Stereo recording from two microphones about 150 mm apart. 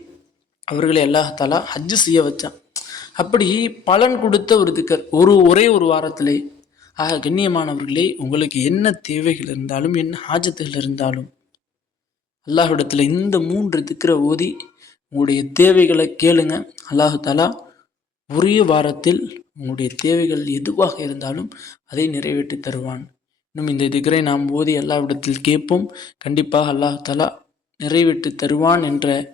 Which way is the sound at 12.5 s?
35° left (ahead or behind).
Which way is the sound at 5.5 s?
45° left (ahead or behind).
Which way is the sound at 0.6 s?
35° left (ahead or behind).